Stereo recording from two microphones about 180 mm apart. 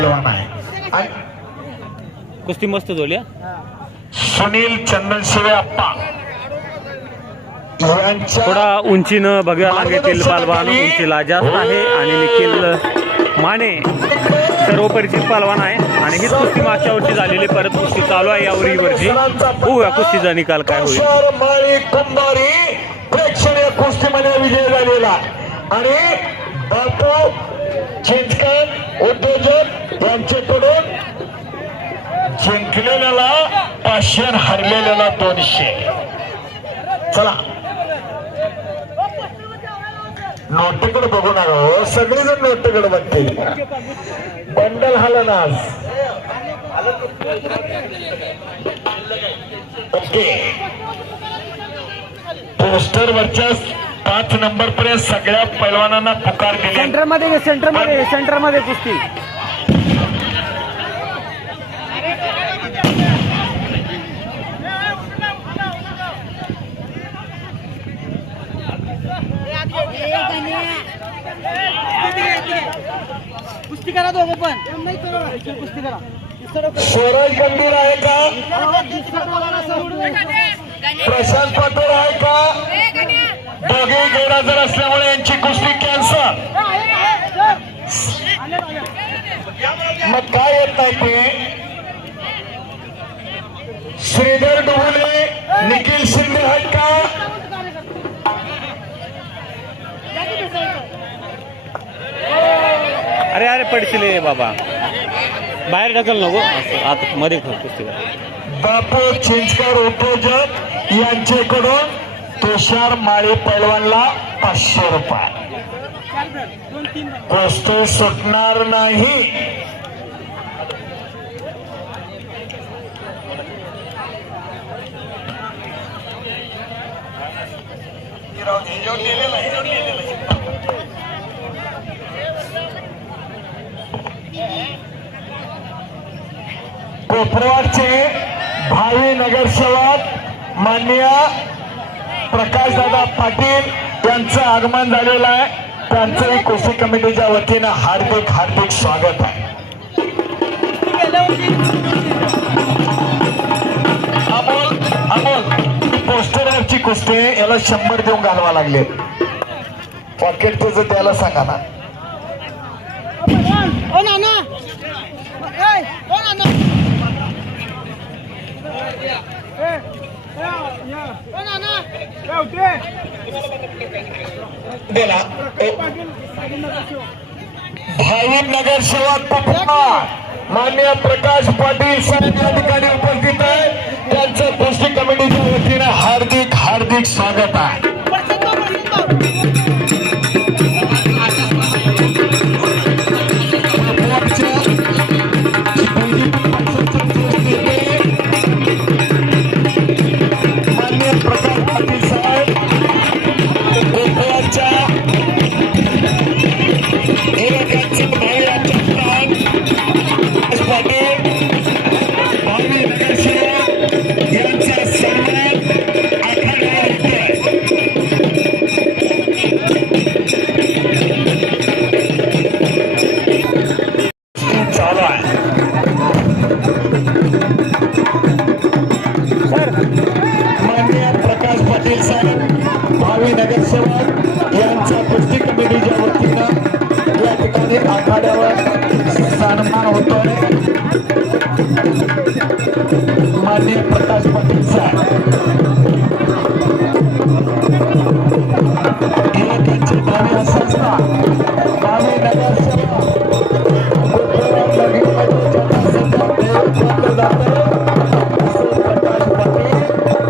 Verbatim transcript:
कुस्ती मस्त जोडल्या. सुनील चंदनशिवे अप्पा थोडा उंचीनं भगव्या रांगेतील पालवान उंचीला जास्त आहे आणि निखिल माने सर्व परिचित पालवान आहे आणि ही कुस्ती मागच्या वर्षी झालेली परत कुस्ती चालू आहे यावर ही वर्षी. बघूया कुस्तीचा निकाल काय होईल. प्रेक्षणीय कुस्तीमध्ये विजय झालेला आणि बापू चिंचकर उद्योजक यांच्याकडून जिंकलेल्याला पाचशे हरलेल्याला दोनशे. चला नोटेकडे बघू नका सगळेजण नोटेकडे बघते. बंडल हाल ना ओके. पोस्टर वरच्या पाच नंबर पर्यंत सगळ्या पैलवानांना पुकार दिली. सेंटर मध्ये सेंटर मध्ये सेंटर मध्ये कुस्ती. कुस्ती करा दोघं पण कुस्ती करा. स्वराज गंभीर आहे का? प्रशांत पाटील आहे का? दोघे गैरहजर असल्यामुळे यांची कुस्ती कॅन्सल. मग काय येत नाही ते. श्रीधर डुबुले निखिल शिंदे आहेत का? अरे अरे पडशील बाबा बाहेर ढकल नको आता मध्ये कुस्ती. बापू चिंचकर उद्योजक यांच्याकडून तुषार माळी पैलवानला पाचशे रुपये. कुस्ती सुटणार नाही. कोपरवाडचे भावी नगरसेवक माननीय प्रकाशदादा पाटील यांचं आगमन झालेलं आहे. त्यांचंही कुस्ती कमिटीच्या वतीनं हार्दिक हार्दिक स्वागत आहे. अमोल अमोल पोस्टरवरची कुस्ती याला शंभर देऊन घालवा लागले. पॉकेट त्याचं त्याला सांगा ना. भावी नगरसेवक माननीय प्रकाश पाटील साहेब या ठिकाणी उपस्थित आहे. त्यांचं कुस्ती कमिटीच्या वतीने हार्दिक हार्दिक स्वागत आहे. नगरसेवक यांच्या कुस्ती कमिटीच्या वतीनं या ठिकाणी आखाड्यावर सन्मान होतोय. माननीय प्रकाश पाटील साहेब त्यांची भावी संस्था भावी नगरसेवक प्रकाश पाटील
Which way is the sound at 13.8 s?
20° left (ahead or behind).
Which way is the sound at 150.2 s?
20° left (ahead or behind).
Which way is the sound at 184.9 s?
25° right (ahead or behind).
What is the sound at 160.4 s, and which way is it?
Speech, 40° left (ahead or behind).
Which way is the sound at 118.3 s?
20° left (ahead or behind).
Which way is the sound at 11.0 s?
10° right (ahead or behind).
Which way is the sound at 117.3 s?
20° left (ahead or behind).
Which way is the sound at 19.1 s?
25° left (ahead or behind).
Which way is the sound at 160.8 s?
20° left (ahead or behind).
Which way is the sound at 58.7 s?
Centre (ahead or behind).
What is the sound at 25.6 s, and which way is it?
A man's voice, 20° left (ahead or behind).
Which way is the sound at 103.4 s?
15° right (ahead or behind).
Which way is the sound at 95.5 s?
20° left (ahead or behind).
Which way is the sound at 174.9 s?
90° right.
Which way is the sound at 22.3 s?
15° left (ahead or behind).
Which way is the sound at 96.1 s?
30° left (ahead or behind).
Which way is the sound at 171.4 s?
20° right (ahead or behind).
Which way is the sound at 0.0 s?
20° left (ahead or behind).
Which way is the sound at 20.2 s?
Centre (ahead or behind).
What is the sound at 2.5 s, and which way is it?
Speech, 35° right (ahead or behind).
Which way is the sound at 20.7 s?
20° left (ahead or behind).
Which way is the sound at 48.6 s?
25° left (ahead or behind).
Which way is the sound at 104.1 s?
10° right (ahead or behind).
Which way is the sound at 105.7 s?
35° right (ahead or behind).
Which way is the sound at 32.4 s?
15° left (ahead or behind).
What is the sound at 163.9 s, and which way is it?
Vehicle, 55° right (ahead or behind).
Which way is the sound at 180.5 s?
25° left (ahead or behind).